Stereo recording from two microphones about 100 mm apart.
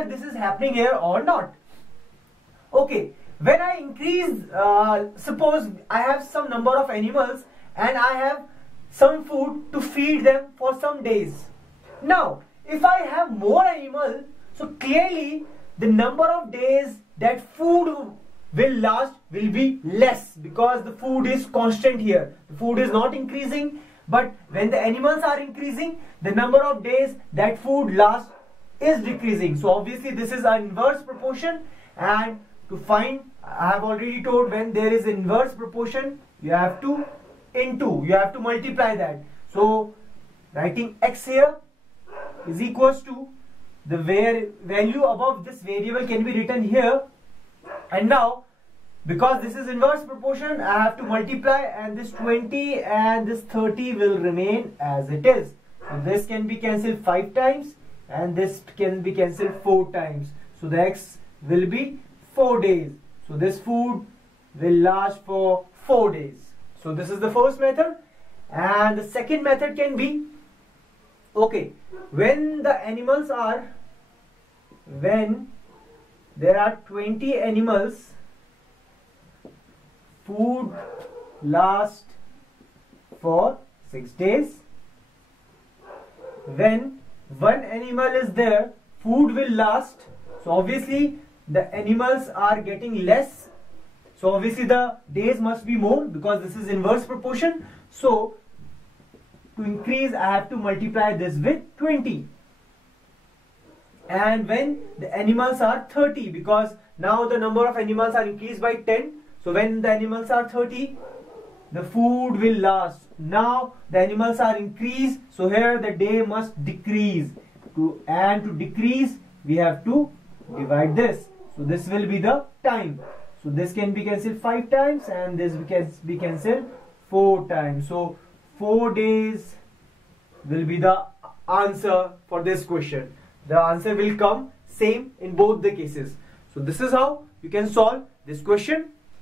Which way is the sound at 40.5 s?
15° right (ahead or behind).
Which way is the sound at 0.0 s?
15° right (ahead or behind).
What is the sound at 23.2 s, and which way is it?
Speech, 15° right (ahead or behind).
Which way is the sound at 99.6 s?
10° left (ahead or behind).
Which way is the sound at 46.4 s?
15° right (ahead or behind).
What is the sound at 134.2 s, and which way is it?
Speech, 10° right (ahead or behind).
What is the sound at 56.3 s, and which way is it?
A woman's voice, 15° right (ahead or behind).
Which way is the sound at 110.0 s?
5° right (ahead or behind).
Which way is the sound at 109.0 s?
5° right (ahead or behind).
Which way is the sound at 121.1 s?
10° left (ahead or behind).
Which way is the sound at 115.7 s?
15° left (ahead or behind).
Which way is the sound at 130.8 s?
Centre (ahead or behind).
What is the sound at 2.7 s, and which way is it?
Speech, 15° right (ahead or behind).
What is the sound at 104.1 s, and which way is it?
Speech, centre (ahead or behind).